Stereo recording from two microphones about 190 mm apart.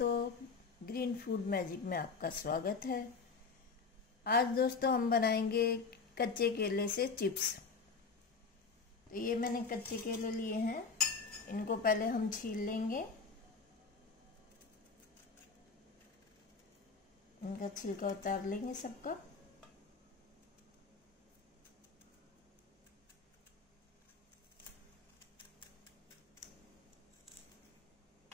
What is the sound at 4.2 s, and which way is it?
Speech, 55° left (ahead or behind).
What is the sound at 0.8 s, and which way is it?
Speech, 55° left (ahead or behind).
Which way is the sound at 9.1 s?
50° left (ahead or behind).